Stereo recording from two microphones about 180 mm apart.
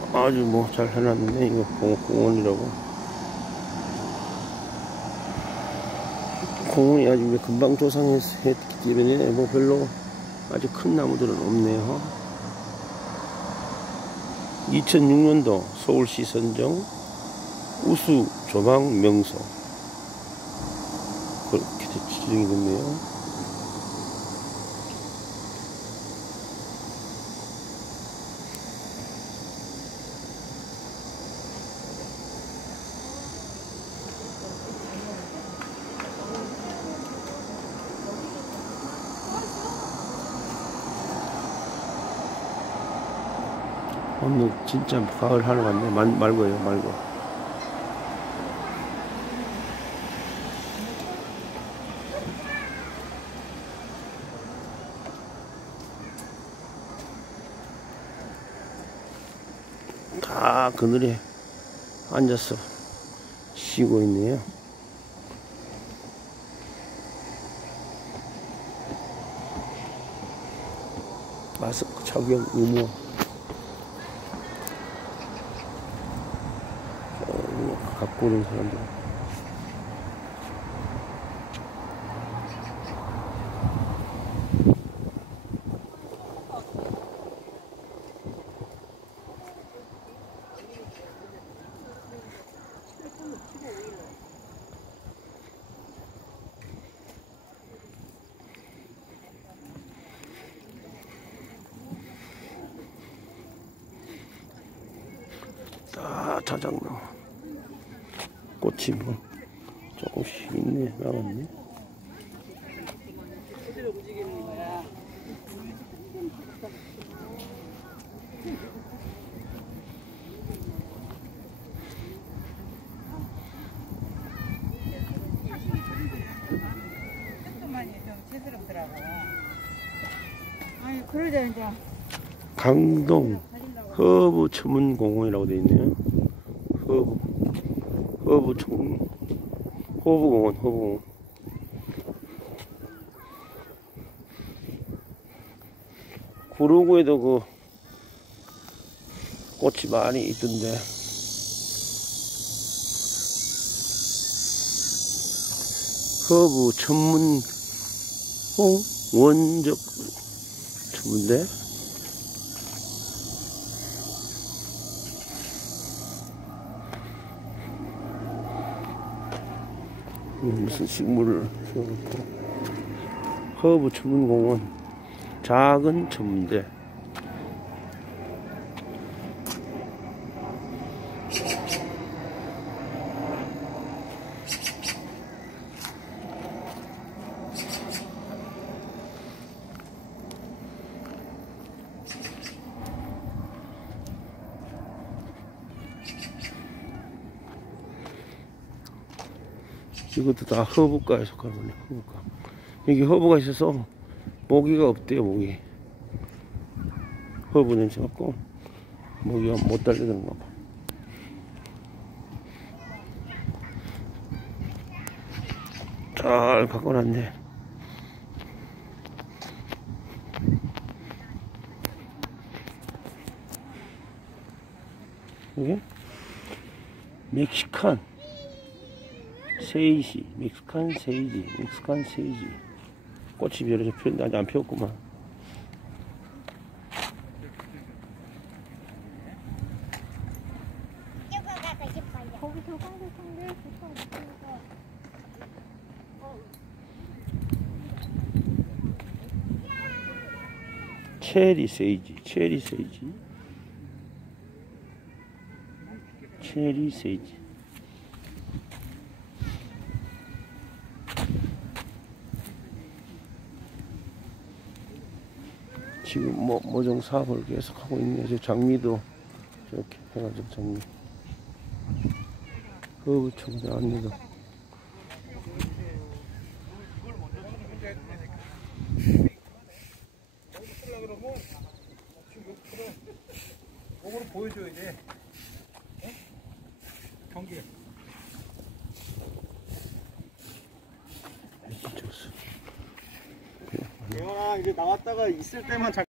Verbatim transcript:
아주 뭐 잘 해놨네. 이거 공원이라고. 공원이 아주 금방 조성했기 때문에 뭐 별로 아주 큰 나무들은 없네요. 이천육 년도 서울시 선정 우수 조망 명소 그렇게 지정이 됐네요. 오늘 진짜 가을 하늘 같네. 말, 맑아요, 맑아. 다 그늘에 앉아서 쉬고 있네요. 마스크 착용 의무. 갖고 오는 사람들. 다 자작나무. 꽃이 뭐 조금씩 있네. 나왔네. 아니 그러자 이제 강동 허브 천문공원이라고 되어 있네요. 허브 허브 천 허브공원 허브공원. 구로구에도 그 꽃이 많이 있던데 허브 천문 원적 천문대. 무슨 식물을 세워놓고 허브 천문공원 작은 천문대. 이것도 다 허브과에 속하는 거네. 허브과. 여기 허브가 있어서 모기가 없대요. 모기. 허브 냄새 맡고 모기가 못 달리는 거 봐. 잘 바꿔놨네. 이게 멕시칸 세이지, 멕시칸 세이지, 멕시칸 세이지. 꽃이 별로 피었는데 아직 안 피었구만. 체리 세이지, 체리 세이지, 체리 세이지. 지금 뭐 모종 사업을 계속 하고 있네요. 저 장미도 이렇게 해가지고 장미. 허브 청자 안내도. 요거를 보여줘야 돼. 어? 경계. 대현아 이제 나왔다가 있을 때만 잠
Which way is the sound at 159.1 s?
Centre (ahead or behind).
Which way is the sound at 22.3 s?
5° right (ahead or behind).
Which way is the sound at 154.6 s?
35° left (ahead or behind).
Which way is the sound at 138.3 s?
Centre (ahead or behind).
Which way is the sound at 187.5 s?
20° left (ahead or behind).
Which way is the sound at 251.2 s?
5° right (ahead or behind).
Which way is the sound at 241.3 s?
35° left (ahead or behind).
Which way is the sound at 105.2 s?
5° right (ahead or behind).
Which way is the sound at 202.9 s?
5° right (ahead or behind).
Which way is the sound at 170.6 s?
10° right (ahead or behind).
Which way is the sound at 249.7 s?
55° right (ahead or behind).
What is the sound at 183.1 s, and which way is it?
Vehicle, 35° right (ahead or behind).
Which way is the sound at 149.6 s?
5° right (ahead or behind).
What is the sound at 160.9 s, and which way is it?
Speech, centre (ahead or behind).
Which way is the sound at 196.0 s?
45° left (ahead or behind).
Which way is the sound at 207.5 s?
Centre (ahead or behind).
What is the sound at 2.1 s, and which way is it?
Speech, 10° right (ahead or behind).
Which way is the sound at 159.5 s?
Centre (ahead or behind).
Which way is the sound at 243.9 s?
Centre (ahead or behind).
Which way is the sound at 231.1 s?
55° left (ahead or behind).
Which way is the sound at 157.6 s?
55° left (ahead or behind).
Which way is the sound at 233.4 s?
5° right (ahead or behind).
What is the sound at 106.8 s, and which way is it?
Speech, centre (ahead or behind).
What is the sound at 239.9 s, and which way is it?
Vehicle, 50° left (ahead or behind).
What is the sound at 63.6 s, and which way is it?
Speech, 5° right (ahead or behind).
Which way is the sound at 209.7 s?
10° right (ahead or behind).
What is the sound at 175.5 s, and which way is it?
Speech, 5° left (ahead or behind).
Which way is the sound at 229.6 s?
5° right (ahead or behind).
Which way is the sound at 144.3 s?
10° right (ahead or behind).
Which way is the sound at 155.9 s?
55° left (ahead or behind).